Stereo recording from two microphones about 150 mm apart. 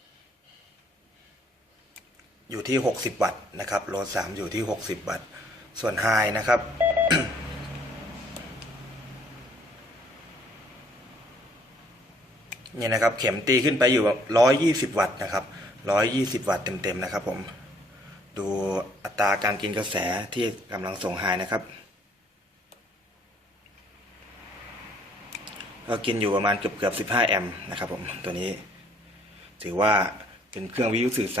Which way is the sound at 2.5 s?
25° right (ahead or behind).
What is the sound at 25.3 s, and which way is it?
A man's voice, 30° right (ahead or behind).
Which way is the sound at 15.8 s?
25° right (ahead or behind).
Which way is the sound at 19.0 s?
25° right (ahead or behind).